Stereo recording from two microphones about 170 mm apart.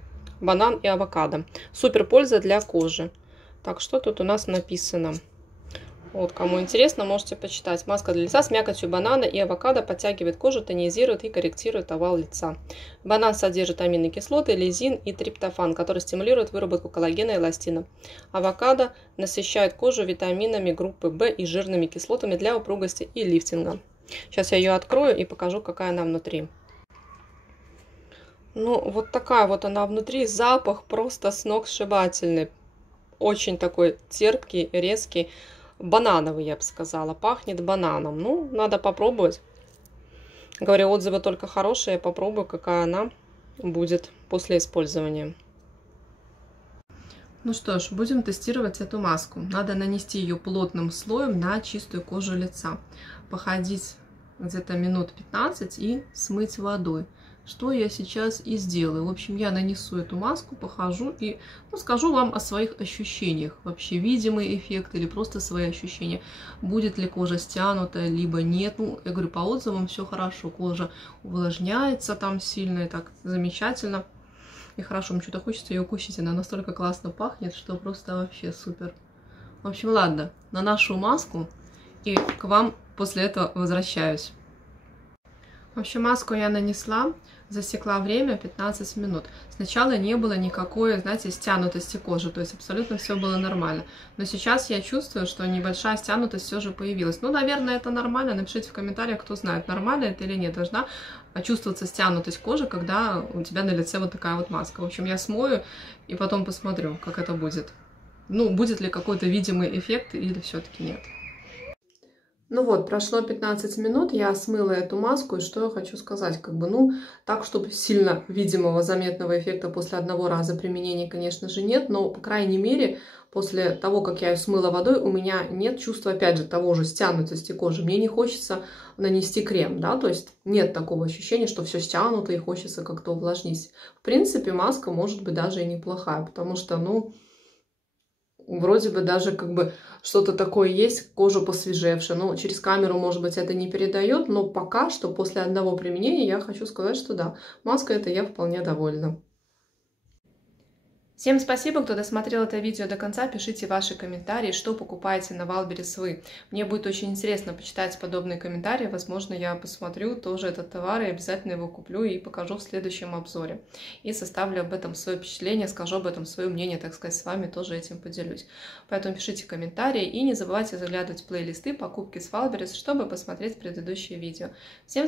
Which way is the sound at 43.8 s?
5° right (ahead or behind).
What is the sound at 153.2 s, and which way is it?
Speech, centre (ahead or behind).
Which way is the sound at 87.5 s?
Centre (ahead or behind).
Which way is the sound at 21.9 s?
Centre (ahead or behind).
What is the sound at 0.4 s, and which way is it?
Speech, centre (ahead or behind).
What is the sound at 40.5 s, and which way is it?
Speech, 5° right (ahead or behind).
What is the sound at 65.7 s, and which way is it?
Speech, centre (ahead or behind).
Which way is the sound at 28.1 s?
Centre (ahead or behind).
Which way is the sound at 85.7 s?
Centre (ahead or behind).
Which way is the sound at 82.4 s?
Centre (ahead or behind).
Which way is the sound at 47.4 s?
Centre (ahead or behind).